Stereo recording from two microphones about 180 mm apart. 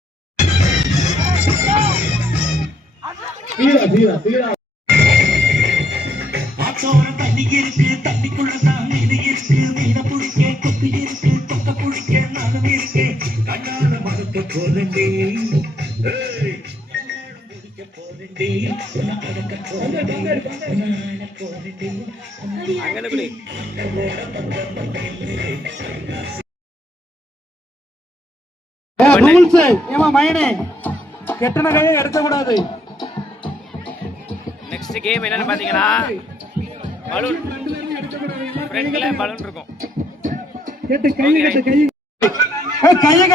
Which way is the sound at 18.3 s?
80° right.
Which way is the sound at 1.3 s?
30° right (ahead or behind).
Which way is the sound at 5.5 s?
80° right.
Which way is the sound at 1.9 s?
10° right (ahead or behind).